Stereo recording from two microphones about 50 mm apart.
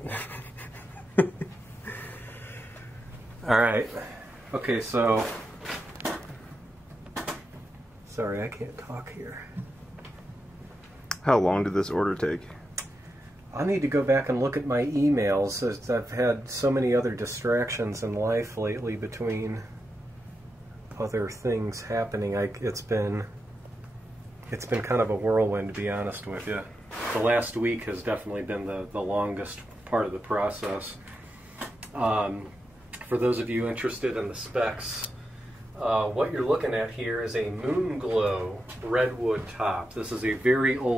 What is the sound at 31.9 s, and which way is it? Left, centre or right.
Speech, centre.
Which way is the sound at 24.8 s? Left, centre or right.
Right.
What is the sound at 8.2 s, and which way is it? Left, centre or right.
Speech, right.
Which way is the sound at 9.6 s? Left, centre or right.
Right.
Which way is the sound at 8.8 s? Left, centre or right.
Right.